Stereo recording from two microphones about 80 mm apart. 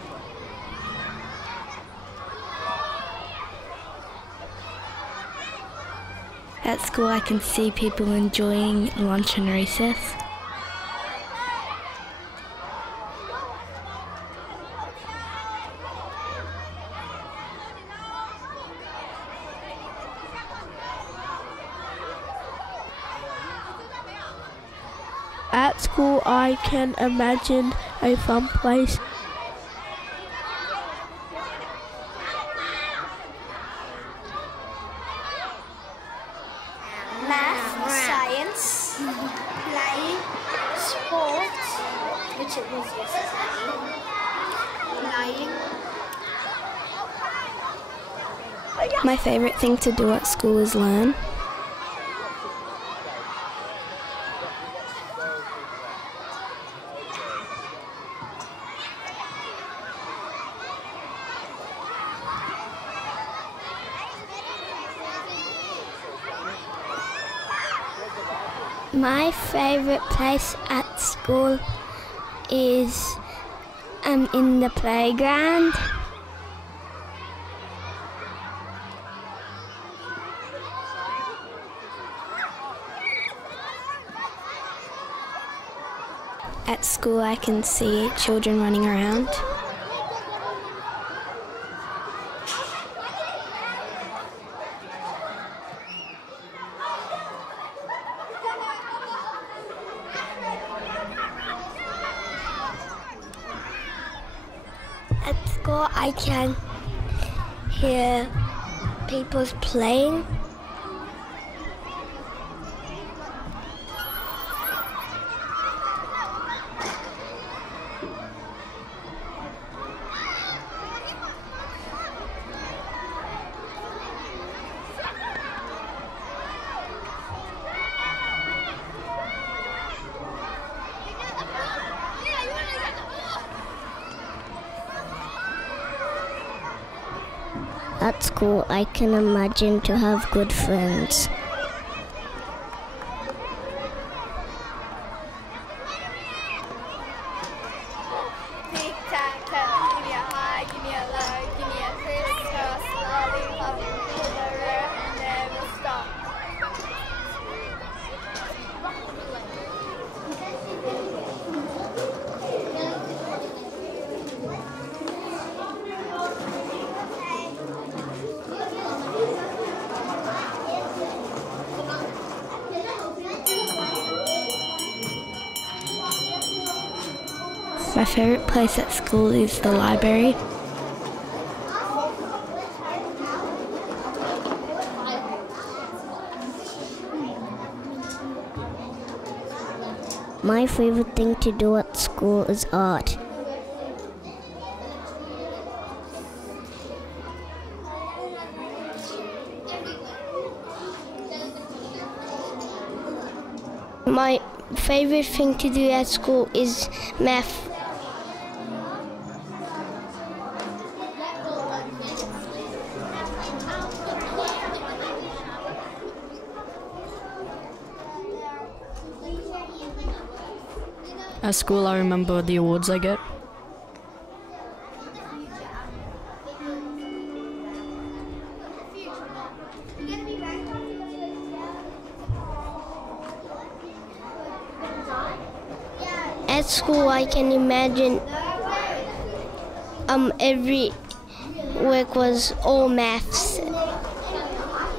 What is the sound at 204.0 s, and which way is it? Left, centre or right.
A woman's voice, centre.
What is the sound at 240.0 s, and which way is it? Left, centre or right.
Speech, centre.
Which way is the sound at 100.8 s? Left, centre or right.
Left.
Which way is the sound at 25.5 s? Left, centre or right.
Centre.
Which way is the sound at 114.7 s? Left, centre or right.
Right.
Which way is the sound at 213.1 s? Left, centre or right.
Centre.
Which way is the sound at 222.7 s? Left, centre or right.
Centre.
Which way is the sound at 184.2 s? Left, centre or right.
Left.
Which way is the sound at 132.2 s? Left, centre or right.
Centre.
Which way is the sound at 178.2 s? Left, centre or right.
Centre.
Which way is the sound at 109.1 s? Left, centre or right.
Centre.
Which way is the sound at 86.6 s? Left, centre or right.
Centre.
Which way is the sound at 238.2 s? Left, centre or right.
Centre.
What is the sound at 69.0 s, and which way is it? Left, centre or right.
A woman's voice, centre.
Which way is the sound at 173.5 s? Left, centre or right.
Centre.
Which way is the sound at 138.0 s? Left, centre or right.
Centre.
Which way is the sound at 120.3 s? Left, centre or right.
Left.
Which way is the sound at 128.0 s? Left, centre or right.
Centre.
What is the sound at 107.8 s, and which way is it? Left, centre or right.
A woman's voice, centre.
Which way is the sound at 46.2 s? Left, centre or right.
Left.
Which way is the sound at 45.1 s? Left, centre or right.
Centre.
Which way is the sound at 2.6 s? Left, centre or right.
Right.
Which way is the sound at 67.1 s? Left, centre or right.
Centre.